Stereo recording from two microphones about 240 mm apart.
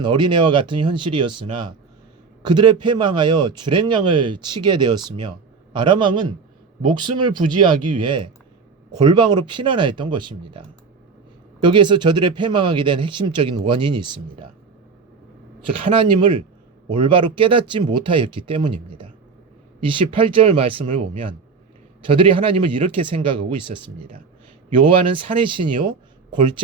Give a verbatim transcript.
어린애와 같은 현실이었으나 그들의 패망하여 주랭량을 치게 되었으며 아람 왕은 목숨을 부지하기 위해 골방으로 피난하였던 것입니다. 여기에서 저들의 패망하게 된 핵심적인 원인이 있습니다. 즉 하나님을 올바로 깨닫지 못하였기 때문입니다. 이십팔 절 말씀을 보면 저들이 하나님을 이렇게 생각하고 있었습니다. 여호와는 산의 신이요 골짜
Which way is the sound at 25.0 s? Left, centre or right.
Right.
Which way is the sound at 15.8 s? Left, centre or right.
Right.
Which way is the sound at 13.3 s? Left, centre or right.
Centre.